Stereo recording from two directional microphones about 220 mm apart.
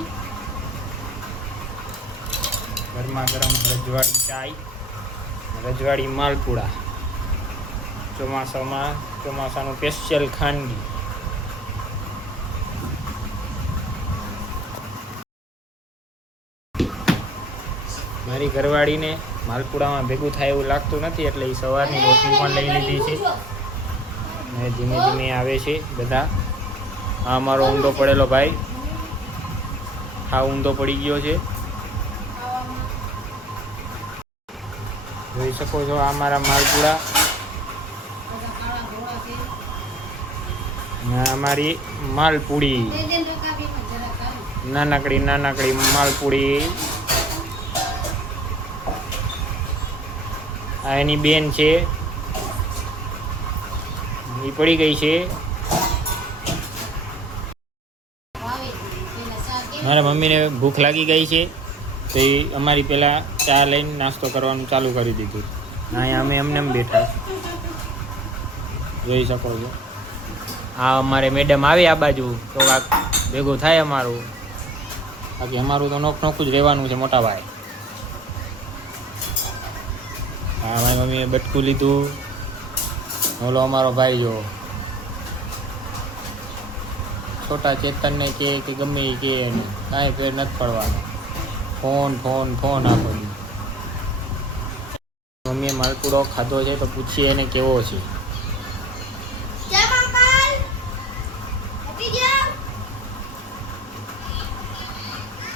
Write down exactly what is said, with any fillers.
ગરમા ગરમ રજવાડી ચાય, રજવાડી માલપુડા, ચોમાસામાં ચોમાસાનું સ્પેશિયલ ખાંડવી. મારી ઘરવાળીને માલપુડામાં ભેગું થાય એવું લાગતું નથી, એટલે એ સવારની રોટલી પણ લઈ લીધી છે અને ધીમે ધીમે આવે છે બધા. આ અમારો ઊંધો પડેલો ભાઈ, હા ઊંધો પડી ગયો છે, જોઈ શકો છો. આ મારા માલપુડા અને અમારી માલપુડી, નાનકડી નાનકડી માલપુડી. આ એની બેન છે, એ પડી ગઈ છે. મારા મમ્મીને ભૂખ લાગી ગઈ છે તો એ અમારી પહેલાં ચા લઈને નાસ્તો કરવાનું ચાલુ કરી દીધું. અહીંયા અમે એમને એમ બેઠા જોઈ શકો છો. આ અમારે મેડમ આવી આ બાજુ તો કાંક ભેગું થાય અમારું, બાકી અમારું તો નોક નોખું જ રહેવાનું છે મોટા ભાઈ. હા મારી મમ્મીએ બટકું લીધું. ઓલો અમારો ભાઈ જો છોટા ચેતનને કે કે ગમે એ કે કાંઈ ફેર નથી પડવાનો, ફોન ફોન ફોન આપો. મમ્મીએ માલપુડો ખાધો છે તો પૂછીએ એને કેવો છે.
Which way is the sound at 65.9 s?
10° right (ahead or behind).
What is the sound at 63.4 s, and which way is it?
Speech, 30° right (ahead or behind).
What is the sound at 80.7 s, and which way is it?
Speech, 30° right (ahead or behind).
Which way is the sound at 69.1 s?
25° right (ahead or behind).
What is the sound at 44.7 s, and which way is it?
Speech, 5° right (ahead or behind).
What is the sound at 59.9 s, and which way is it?
Speech, 25° right (ahead or behind).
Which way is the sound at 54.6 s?
5° right (ahead or behind).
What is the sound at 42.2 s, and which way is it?
Speech, centre (ahead or behind).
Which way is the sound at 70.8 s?
5° right (ahead or behind).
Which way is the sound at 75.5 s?
20° right (ahead or behind).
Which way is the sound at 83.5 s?
20° right (ahead or behind).